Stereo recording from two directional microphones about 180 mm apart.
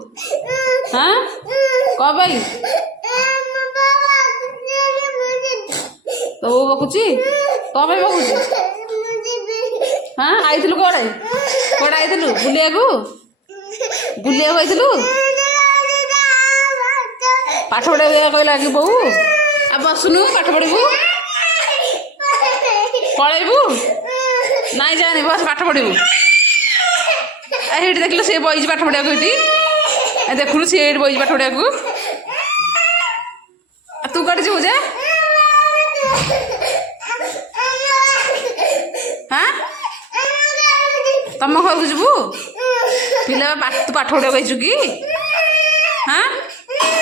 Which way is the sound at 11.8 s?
35° left (ahead or behind).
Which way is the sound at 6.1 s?
25° left (ahead or behind).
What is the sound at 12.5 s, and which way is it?
A woman's voice, 25° left (ahead or behind).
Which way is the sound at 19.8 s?
75° left (ahead or behind).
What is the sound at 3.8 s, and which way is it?
Child singing, 20° left (ahead or behind).